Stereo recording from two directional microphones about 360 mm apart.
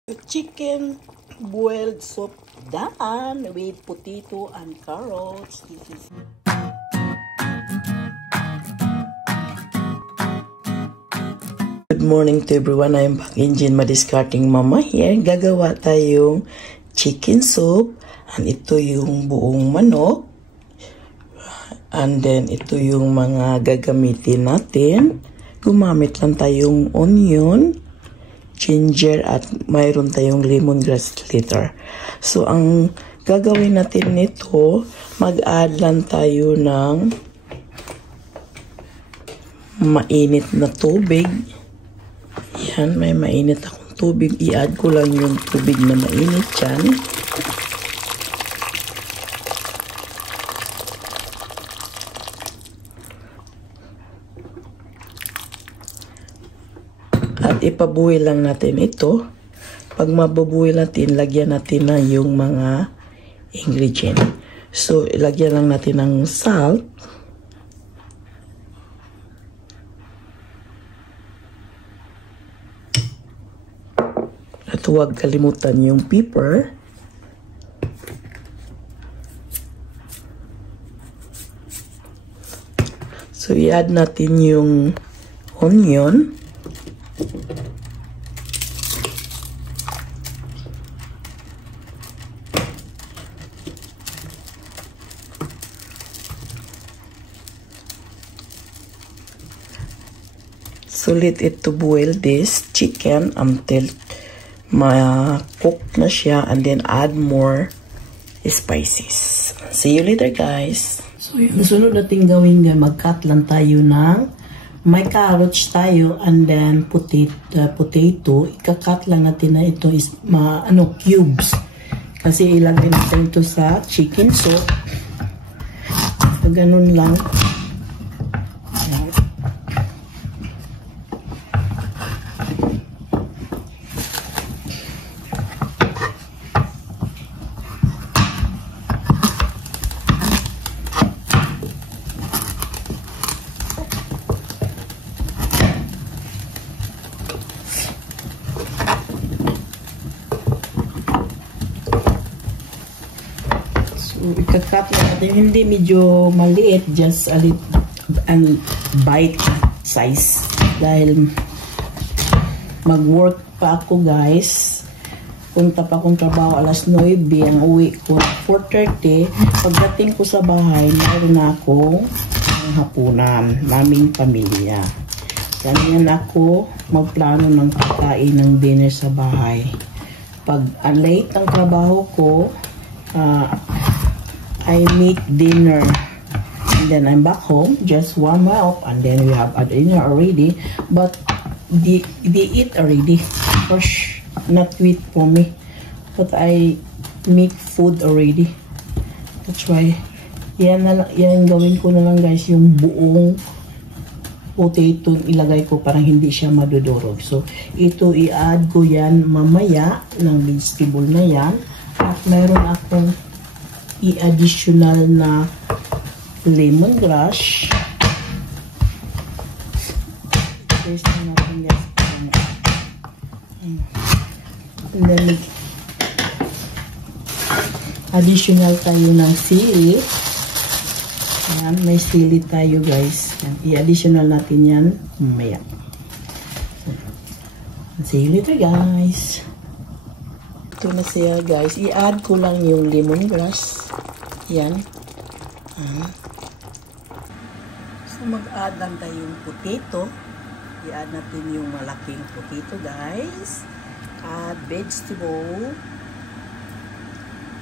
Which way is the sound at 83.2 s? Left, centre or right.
Centre.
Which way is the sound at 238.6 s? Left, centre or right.
Right.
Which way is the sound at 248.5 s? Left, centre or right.
Centre.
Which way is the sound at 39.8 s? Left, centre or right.
Centre.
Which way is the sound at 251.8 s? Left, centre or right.
Centre.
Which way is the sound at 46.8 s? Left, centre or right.
Centre.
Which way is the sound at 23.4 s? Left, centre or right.
Centre.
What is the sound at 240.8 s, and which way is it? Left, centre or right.
Speech, centre.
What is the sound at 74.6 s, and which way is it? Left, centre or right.
Speech, centre.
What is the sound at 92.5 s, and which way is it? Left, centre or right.
Typewriter, centre.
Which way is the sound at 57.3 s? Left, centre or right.
Centre.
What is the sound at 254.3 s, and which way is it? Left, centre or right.
Speech, centre.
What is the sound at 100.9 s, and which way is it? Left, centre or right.
Speech, centre.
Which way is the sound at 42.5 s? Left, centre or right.
Centre.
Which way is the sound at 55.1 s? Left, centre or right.
Centre.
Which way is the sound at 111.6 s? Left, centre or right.
Right.